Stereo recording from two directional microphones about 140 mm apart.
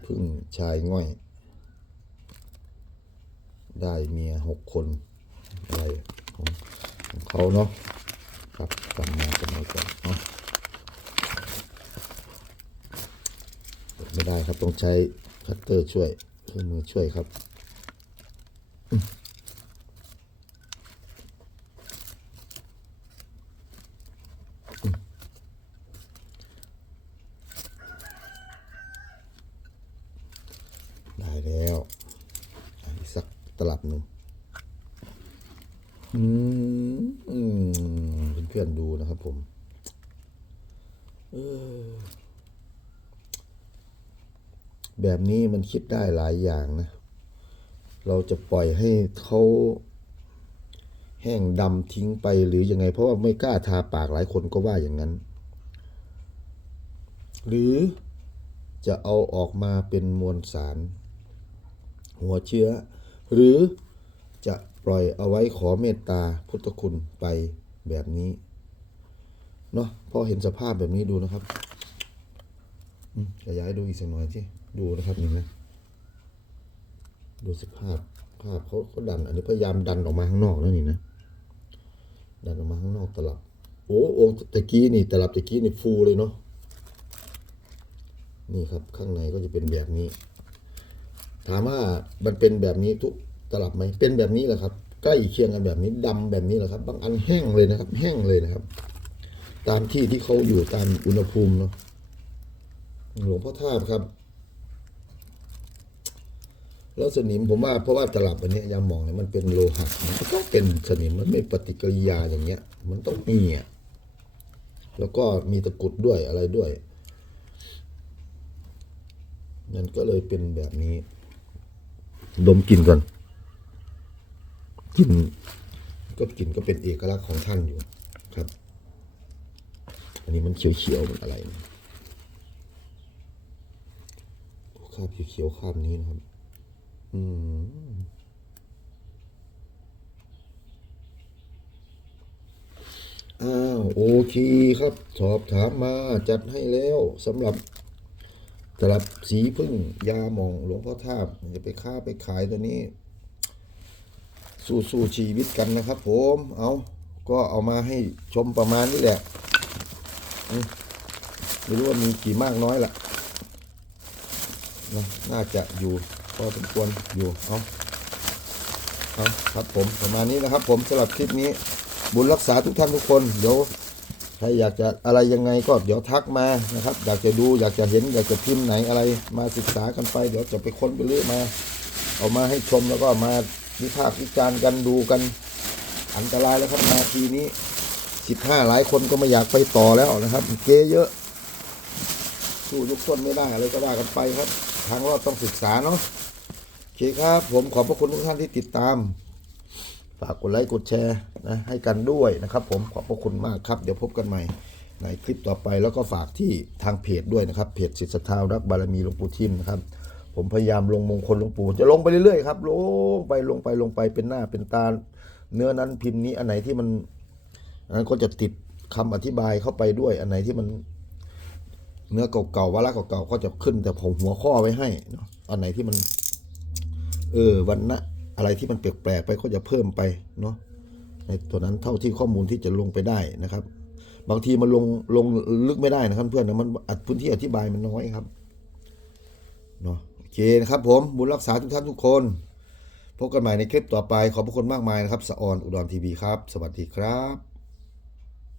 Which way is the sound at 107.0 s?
45° left (ahead or behind).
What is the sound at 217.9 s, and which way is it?
Speech, 35° left (ahead or behind).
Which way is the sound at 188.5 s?
45° left (ahead or behind).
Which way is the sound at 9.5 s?
20° right (ahead or behind).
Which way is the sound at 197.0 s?
50° left (ahead or behind).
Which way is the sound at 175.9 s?
45° left (ahead or behind).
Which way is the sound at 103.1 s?
40° left (ahead or behind).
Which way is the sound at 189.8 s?
25° left (ahead or behind).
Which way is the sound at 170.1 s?
50° left (ahead or behind).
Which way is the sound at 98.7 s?
15° left (ahead or behind).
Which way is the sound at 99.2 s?
40° left (ahead or behind).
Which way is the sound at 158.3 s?
45° left (ahead or behind).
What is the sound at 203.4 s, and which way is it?
Speech, 40° left (ahead or behind).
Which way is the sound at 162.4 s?
40° left (ahead or behind).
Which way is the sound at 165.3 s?
50° left (ahead or behind).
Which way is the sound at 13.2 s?
40° left (ahead or behind).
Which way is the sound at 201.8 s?
20° left (ahead or behind).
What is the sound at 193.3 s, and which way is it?
Speech, 55° left (ahead or behind).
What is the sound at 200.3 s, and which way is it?
Speech, 35° left (ahead or behind).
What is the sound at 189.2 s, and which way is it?
Speech, 35° left (ahead or behind).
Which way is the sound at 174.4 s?
40° left (ahead or behind).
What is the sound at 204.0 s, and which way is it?
Speech, 60° left (ahead or behind).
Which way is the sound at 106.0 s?
45° left (ahead or behind).